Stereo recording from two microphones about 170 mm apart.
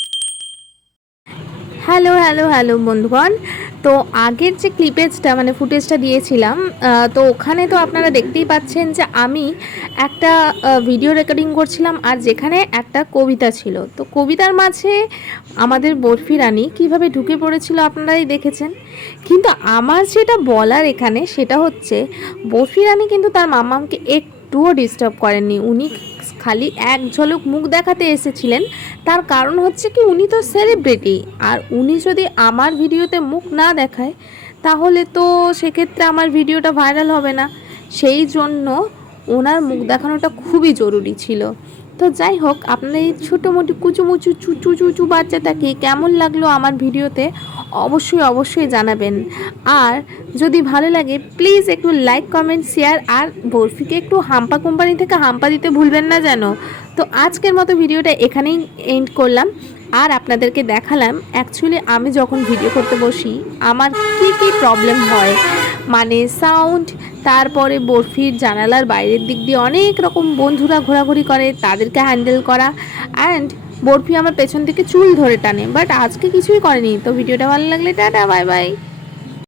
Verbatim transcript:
Hello hello hello বন্ধুগণ, তো আগের যে ক্লিপেজটা মানে ফুটেজটা দিয়েছিলাম, তো ওখানে তো আপনারা দেখতেই পাচ্ছেন যে আমি একটা ভিডিও রেকর্ডিং করছিলাম আর যেখানে একটা কবিতা ছিল। তো কবিতার মাঝে আমাদের বরফি রানী কীভাবে ঢুকে পড়েছিল আপনারাই দেখেছেন। কিন্তু আমার যেটা বলার এখানে সেটা হচ্ছে, বরফি রানী কিন্তু তার মাম্মামকে একটুও ডিস্টার্ব করেননি। উনি খালি এক ঝলক মুখ দেখাতে এসেছিলেন। তার কারণ হচ্ছে কি, উনি তো সেলিব্রিটি, আর উনি যদি আমার ভিডিওতে মুখ না দেখায় তাহলে তো সেক্ষেত্রে আমার ভিডিওটা ভাইরাল হবে না। সেই জন্য ওনার মুখ দেখানোটা খুবই জরুরি ছিল। তো যাই হোক, আপনার এই ছোটো মোটো কুচুমুচু চুচু চুচু বাচ্চাটাকে কেমন লাগলো আমার ভিডিওতে অবশ্যই অবশ্যই জানাবেন। আর যদি ভালো লাগে প্লিজ একটু লাইক কমেন্ট শেয়ার, আর বরফিকে একটু হাম্পা কোম্পানি থেকে হাম্পা দিতে ভুলবেন না যেন। তো আজকের মতো ভিডিওটা এখানেই এন্ড করলাম, আর আপনাদেরকে দেখালাম অ্যাকচুয়ালি আমি যখন ভিডিও করতে বসি আমার কি কি প্রবলেম হয়, মানে সাউন্ড, তারপরে বরফির জানালার বাইরের দিক দিয়ে অনেক রকম বন্ধুরা ঘোরাঘুরি করে, তাদেরকে হ্যান্ডেল করা, অ্যান্ড বরফি আমার পেছন থেকে চুল ধরে টানে, বাট আজকে কিছুই করেনি। তো ভিডিওটা ভালো লাগলে টাটা বাই বাই।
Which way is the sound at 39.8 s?
20° left (ahead or behind).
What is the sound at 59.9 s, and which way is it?
Speech, 20° left (ahead or behind).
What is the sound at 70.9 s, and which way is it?
Speech, 35° left (ahead or behind).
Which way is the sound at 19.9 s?
25° left (ahead or behind).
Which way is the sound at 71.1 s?
25° left (ahead or behind).